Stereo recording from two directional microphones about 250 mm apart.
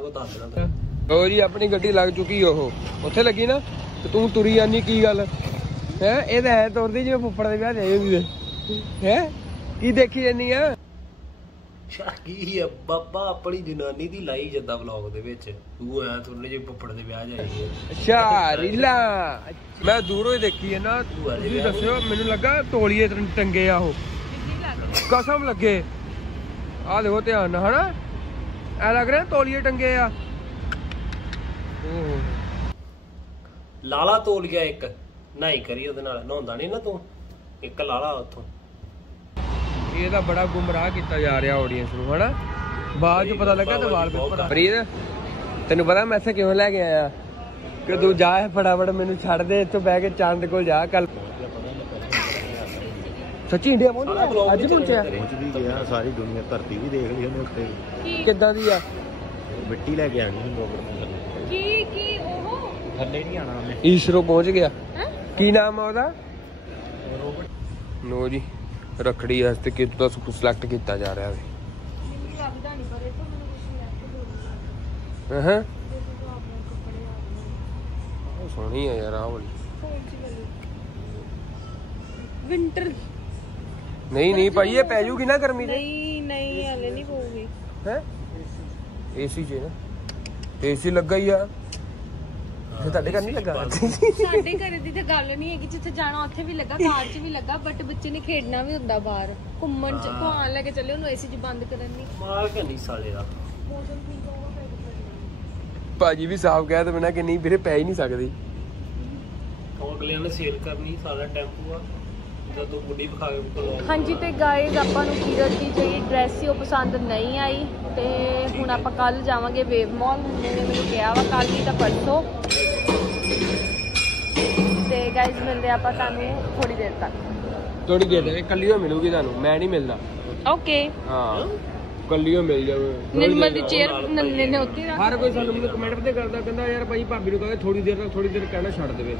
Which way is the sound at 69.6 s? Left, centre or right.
Centre.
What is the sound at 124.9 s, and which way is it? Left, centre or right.
Speech, centre.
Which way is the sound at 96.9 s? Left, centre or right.
Left.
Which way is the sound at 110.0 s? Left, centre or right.
Centre.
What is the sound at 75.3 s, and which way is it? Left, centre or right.
Speech, centre.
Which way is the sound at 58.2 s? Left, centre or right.
Centre.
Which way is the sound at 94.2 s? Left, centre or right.
Left.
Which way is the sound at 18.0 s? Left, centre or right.
Centre.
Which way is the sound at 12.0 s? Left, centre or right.
Centre.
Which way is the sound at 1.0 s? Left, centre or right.
Centre.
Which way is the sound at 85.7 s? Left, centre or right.
Left.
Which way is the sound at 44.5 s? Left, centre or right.
Centre.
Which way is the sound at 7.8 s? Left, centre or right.
Centre.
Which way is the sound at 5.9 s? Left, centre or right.
Centre.